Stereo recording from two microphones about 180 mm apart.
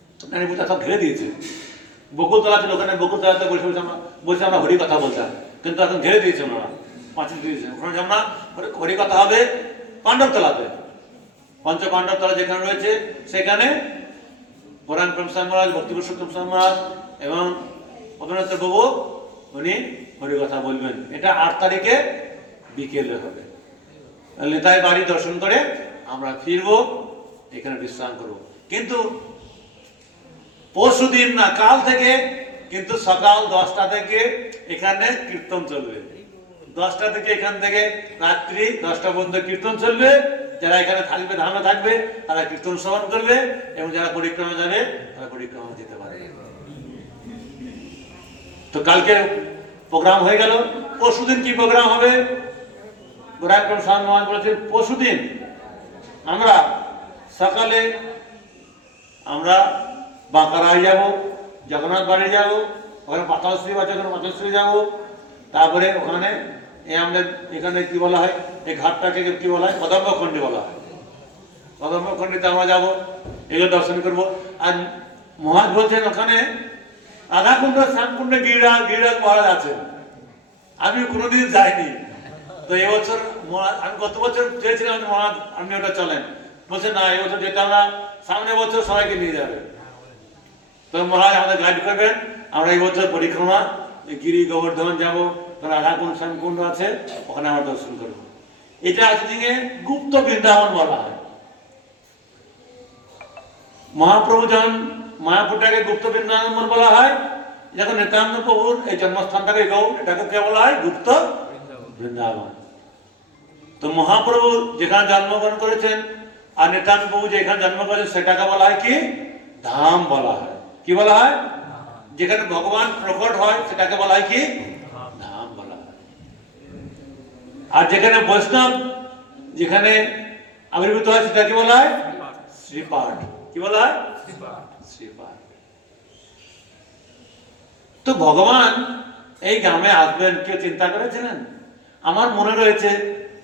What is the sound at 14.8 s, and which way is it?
A man's voice, 35° right (ahead or behind).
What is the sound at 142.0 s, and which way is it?
A man's voice, 35° right (ahead or behind).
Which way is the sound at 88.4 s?
35° right (ahead or behind).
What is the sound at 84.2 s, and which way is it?
A man's voice, 35° right (ahead or behind).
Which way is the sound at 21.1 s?
35° right (ahead or behind).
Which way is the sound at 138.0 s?
35° right (ahead or behind).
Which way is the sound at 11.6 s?
35° right (ahead or behind).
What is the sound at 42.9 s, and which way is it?
A man's voice, 35° right (ahead or behind).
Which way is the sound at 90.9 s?
35° right (ahead or behind).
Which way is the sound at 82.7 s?
35° right (ahead or behind).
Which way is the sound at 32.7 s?
35° right (ahead or behind).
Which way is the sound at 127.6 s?
35° right (ahead or behind).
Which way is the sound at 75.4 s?
35° right (ahead or behind).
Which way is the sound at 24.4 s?
35° right (ahead or behind).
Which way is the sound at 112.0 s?
35° right (ahead or behind).